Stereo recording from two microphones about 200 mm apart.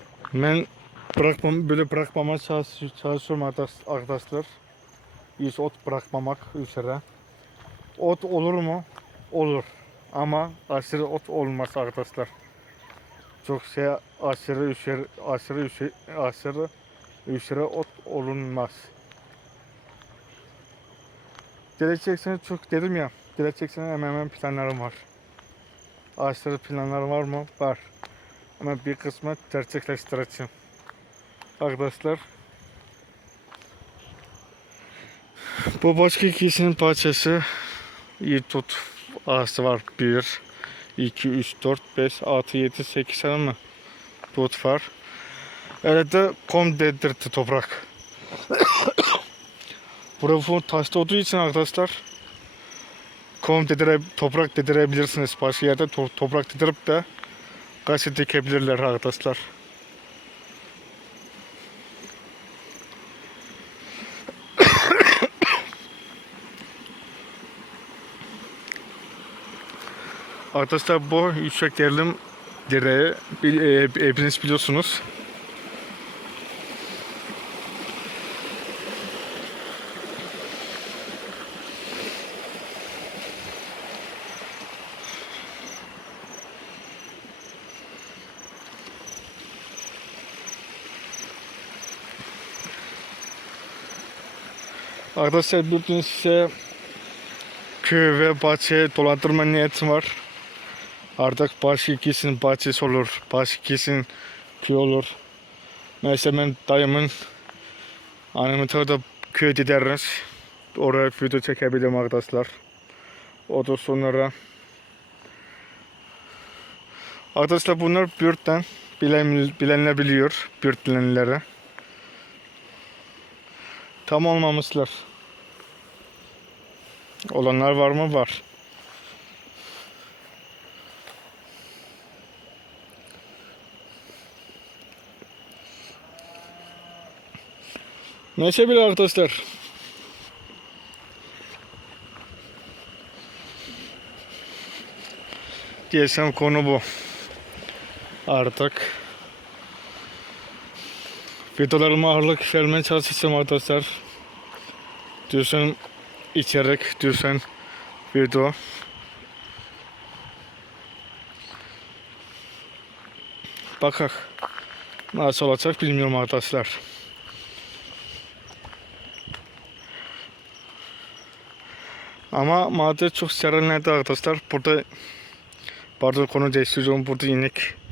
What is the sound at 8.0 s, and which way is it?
Speech, 20° right (ahead or behind).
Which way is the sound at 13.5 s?
10° right (ahead or behind).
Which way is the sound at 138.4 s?
35° right (ahead or behind).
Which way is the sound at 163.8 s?
25° right (ahead or behind).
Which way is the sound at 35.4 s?
65° right (ahead or behind).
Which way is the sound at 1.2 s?
55° right (ahead or behind).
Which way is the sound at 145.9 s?
15° right (ahead or behind).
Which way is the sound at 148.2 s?
35° right (ahead or behind).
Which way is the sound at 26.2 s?
15° right (ahead or behind).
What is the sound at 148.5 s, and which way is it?
Speech, 25° right (ahead or behind).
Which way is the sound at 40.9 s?
30° right (ahead or behind).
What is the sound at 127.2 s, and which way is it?
Speech, 25° right (ahead or behind).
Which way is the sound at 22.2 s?
10° right (ahead or behind).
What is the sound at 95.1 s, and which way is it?
Speech, 20° right (ahead or behind).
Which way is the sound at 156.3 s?
35° right (ahead or behind).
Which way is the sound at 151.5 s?
30° right (ahead or behind).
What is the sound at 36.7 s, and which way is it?
Speech, 30° right (ahead or behind).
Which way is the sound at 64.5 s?
15° right (ahead or behind).